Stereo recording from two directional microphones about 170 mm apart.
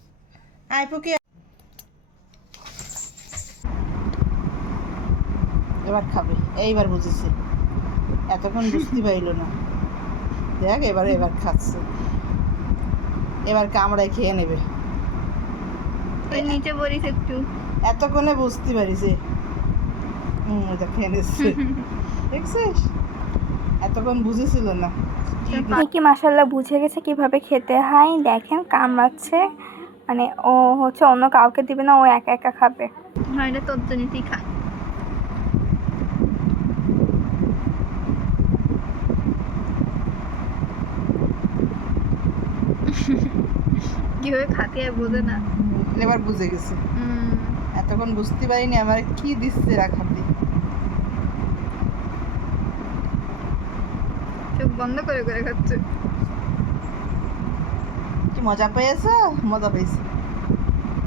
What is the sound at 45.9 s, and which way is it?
Speech, 55° right (ahead or behind).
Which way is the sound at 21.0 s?
45° right (ahead or behind).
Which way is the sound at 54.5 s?
Centre (ahead or behind).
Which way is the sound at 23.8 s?
50° right (ahead or behind).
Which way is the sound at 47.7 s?
55° right (ahead or behind).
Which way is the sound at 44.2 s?
Centre (ahead or behind).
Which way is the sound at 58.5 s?
50° right (ahead or behind).